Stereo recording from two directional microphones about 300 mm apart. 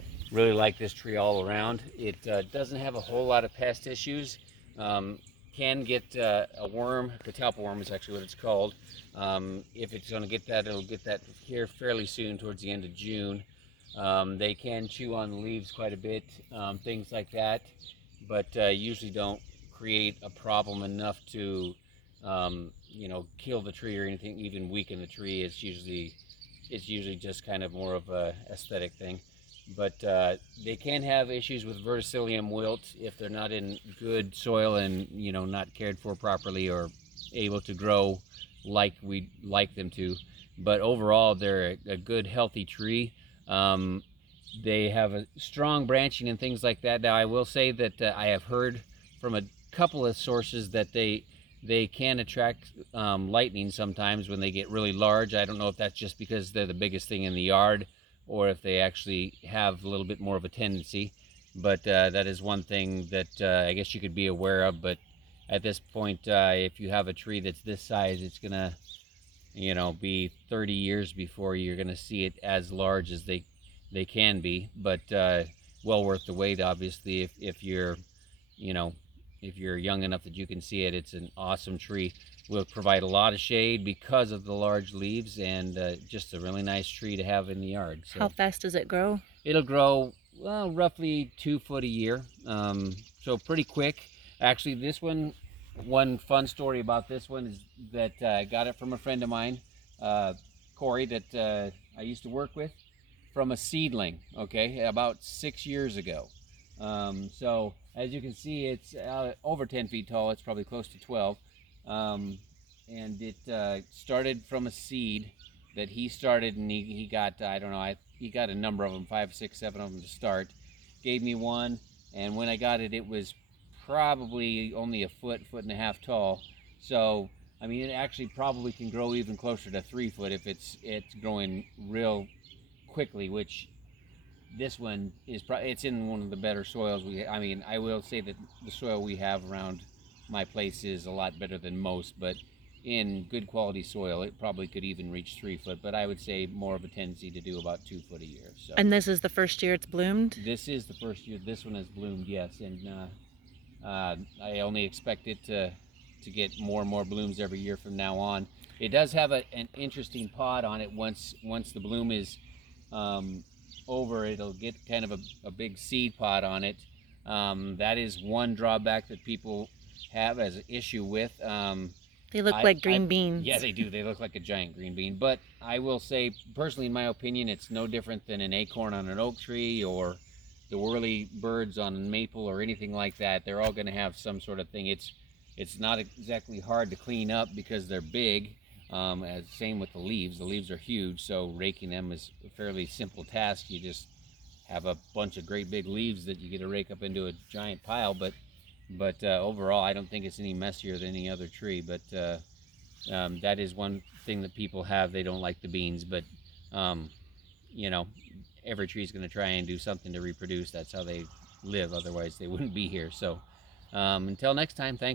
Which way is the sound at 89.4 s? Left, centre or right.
Centre.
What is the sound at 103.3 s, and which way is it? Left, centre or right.
Speech, centre.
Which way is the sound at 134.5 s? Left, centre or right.
Centre.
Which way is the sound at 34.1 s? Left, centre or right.
Centre.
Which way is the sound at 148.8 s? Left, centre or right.
Centre.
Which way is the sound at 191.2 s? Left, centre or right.
Centre.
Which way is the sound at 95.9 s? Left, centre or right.
Centre.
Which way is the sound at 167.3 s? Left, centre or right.
Centre.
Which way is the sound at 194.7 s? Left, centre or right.
Centre.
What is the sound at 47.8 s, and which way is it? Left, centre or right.
Speech, centre.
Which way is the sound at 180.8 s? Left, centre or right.
Centre.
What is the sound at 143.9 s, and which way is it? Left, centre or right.
Speech, centre.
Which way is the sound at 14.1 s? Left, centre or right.
Centre.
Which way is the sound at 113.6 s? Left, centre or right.
Centre.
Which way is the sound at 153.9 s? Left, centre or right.
Centre.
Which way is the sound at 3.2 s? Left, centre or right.
Centre.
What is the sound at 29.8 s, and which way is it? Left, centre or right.
Speech, centre.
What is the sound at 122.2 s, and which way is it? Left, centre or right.
Speech, centre.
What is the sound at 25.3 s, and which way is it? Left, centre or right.
Speech, centre.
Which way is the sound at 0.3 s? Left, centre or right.
Centre.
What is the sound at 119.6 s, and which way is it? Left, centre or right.
Speech, centre.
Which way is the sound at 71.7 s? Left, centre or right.
Centre.